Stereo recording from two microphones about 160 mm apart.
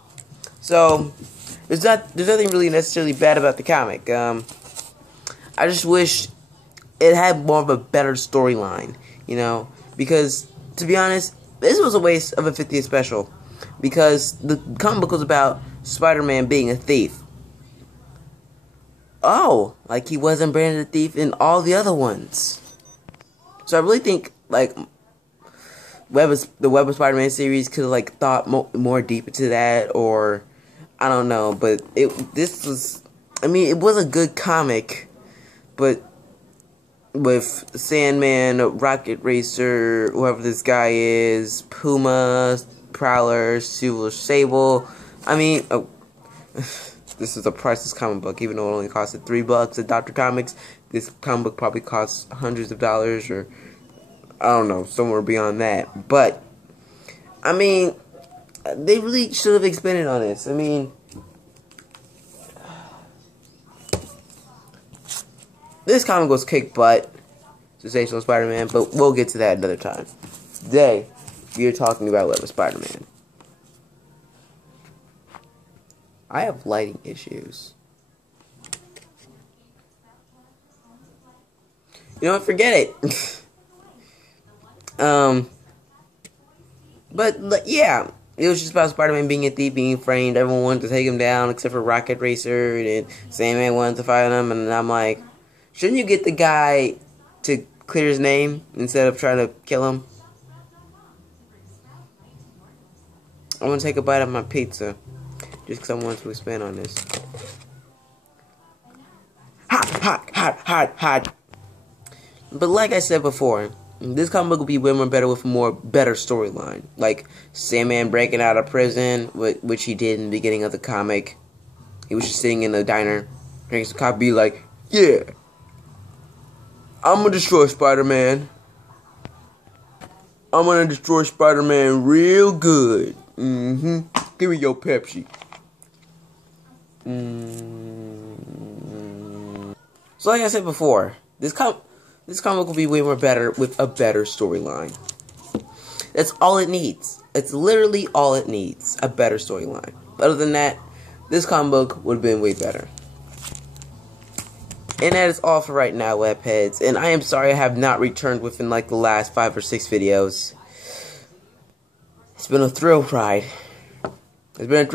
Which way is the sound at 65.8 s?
5° left (ahead or behind).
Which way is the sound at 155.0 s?
5° right (ahead or behind).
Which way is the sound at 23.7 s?
Centre (ahead or behind).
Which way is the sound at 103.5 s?
5° left (ahead or behind).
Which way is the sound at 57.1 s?
Centre (ahead or behind).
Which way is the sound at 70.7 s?
15° right (ahead or behind).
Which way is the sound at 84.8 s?
Centre (ahead or behind).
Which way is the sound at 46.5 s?
5° left (ahead or behind).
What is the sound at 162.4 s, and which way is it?
Speech, 5° right (ahead or behind).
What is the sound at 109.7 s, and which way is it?
Speech, 5° left (ahead or behind).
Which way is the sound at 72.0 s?
Centre (ahead or behind).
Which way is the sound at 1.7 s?
Centre (ahead or behind).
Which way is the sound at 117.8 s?
Centre (ahead or behind).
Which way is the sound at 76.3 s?
5° right (ahead or behind).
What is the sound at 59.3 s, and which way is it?
Speech, 5° left (ahead or behind).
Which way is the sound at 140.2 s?
5° right (ahead or behind).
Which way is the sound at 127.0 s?
5° right (ahead or behind).